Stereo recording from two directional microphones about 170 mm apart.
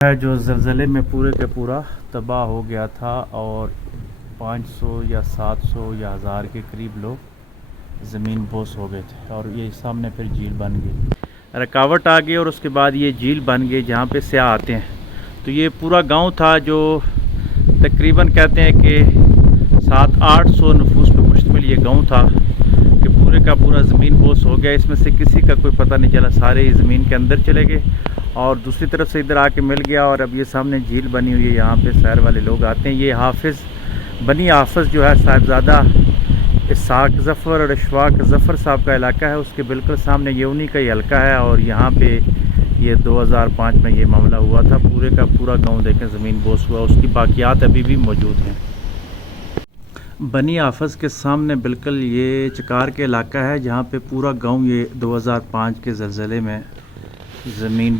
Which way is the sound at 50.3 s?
10° left (ahead or behind).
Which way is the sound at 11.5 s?
10° left (ahead or behind).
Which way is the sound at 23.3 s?
5° left (ahead or behind).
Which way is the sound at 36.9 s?
15° left (ahead or behind).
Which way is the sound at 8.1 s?
25° right (ahead or behind).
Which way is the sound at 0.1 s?
10° right (ahead or behind).